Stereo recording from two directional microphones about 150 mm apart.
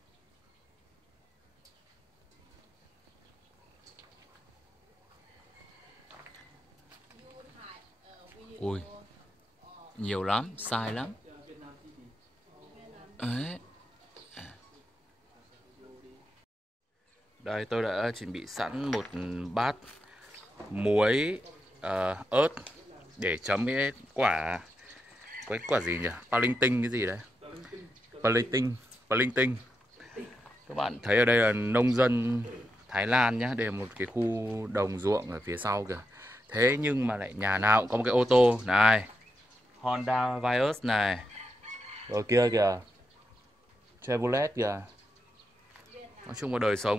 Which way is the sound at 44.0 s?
20° right (ahead or behind).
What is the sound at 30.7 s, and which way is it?
Speech, centre (ahead or behind).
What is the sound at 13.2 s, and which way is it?
Speech, 10° left (ahead or behind).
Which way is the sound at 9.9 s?
5° left (ahead or behind).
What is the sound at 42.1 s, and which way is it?
Speech, 20° right (ahead or behind).